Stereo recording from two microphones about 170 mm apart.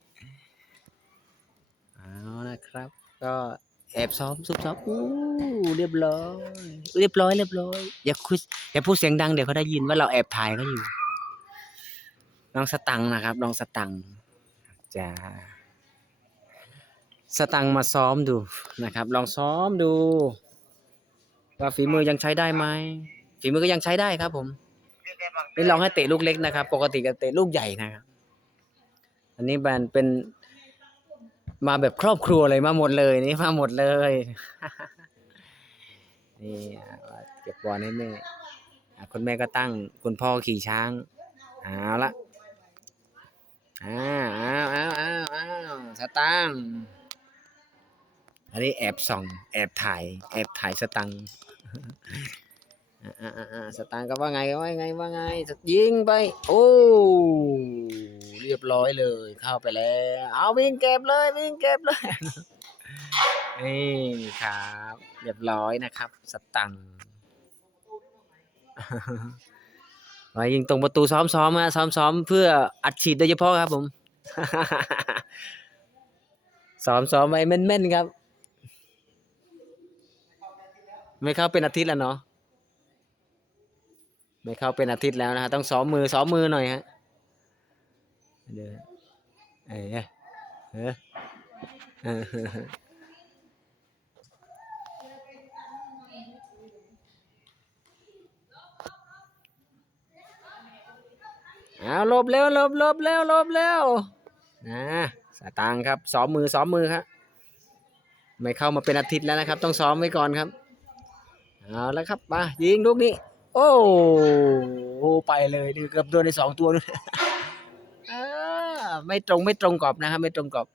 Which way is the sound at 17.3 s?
20° right (ahead or behind).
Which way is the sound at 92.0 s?
Centre (ahead or behind).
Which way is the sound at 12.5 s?
10° right (ahead or behind).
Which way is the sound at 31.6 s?
5° right (ahead or behind).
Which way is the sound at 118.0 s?
10° left (ahead or behind).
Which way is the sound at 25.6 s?
15° right (ahead or behind).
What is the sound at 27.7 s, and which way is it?
A man's voice, 5° right (ahead or behind).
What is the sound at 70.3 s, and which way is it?
Speech, 10° right (ahead or behind).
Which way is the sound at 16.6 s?
15° right (ahead or behind).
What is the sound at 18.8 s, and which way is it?
Speech, 5° right (ahead or behind).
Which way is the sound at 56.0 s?
30° left (ahead or behind).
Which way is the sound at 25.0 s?
75° right (ahead or behind).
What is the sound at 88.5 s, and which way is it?
Speech, 5° left (ahead or behind).